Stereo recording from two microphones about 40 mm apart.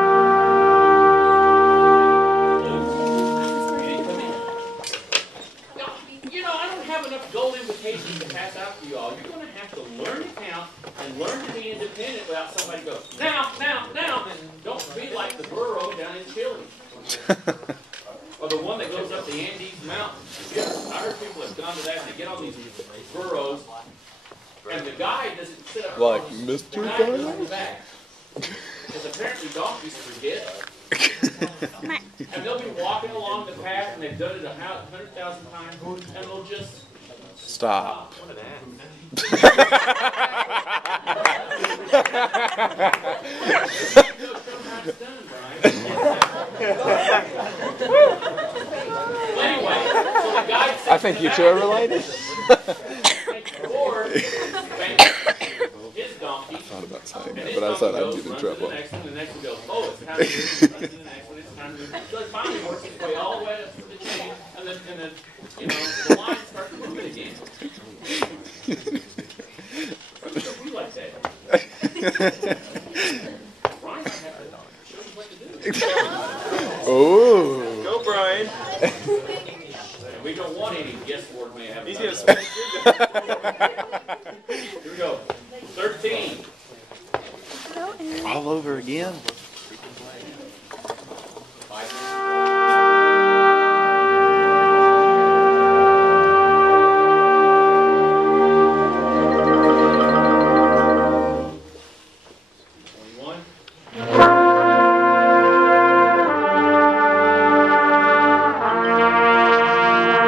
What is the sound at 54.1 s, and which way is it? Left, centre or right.
Chuckle, centre.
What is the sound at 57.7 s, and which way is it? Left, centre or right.
A man's voice, centre.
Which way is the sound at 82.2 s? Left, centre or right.
Centre.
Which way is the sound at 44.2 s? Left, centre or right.
Centre.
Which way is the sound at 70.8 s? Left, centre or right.
Left.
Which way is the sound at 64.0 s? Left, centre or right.
Centre.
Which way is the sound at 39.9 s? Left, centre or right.
Centre.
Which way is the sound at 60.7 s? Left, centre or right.
Centre.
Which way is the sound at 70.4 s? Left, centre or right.
Centre.